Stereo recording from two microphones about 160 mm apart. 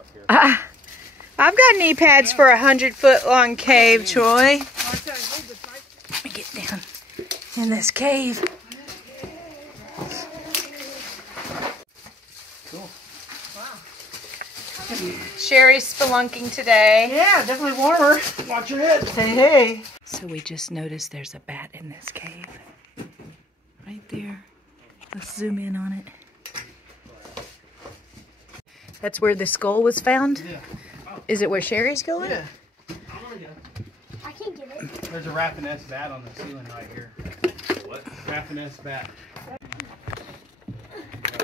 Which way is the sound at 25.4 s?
10° right (ahead or behind).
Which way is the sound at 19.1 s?
25° left (ahead or behind).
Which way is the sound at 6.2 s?
Centre (ahead or behind).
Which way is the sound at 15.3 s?
5° right (ahead or behind).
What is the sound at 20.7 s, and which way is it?
Speech, centre (ahead or behind).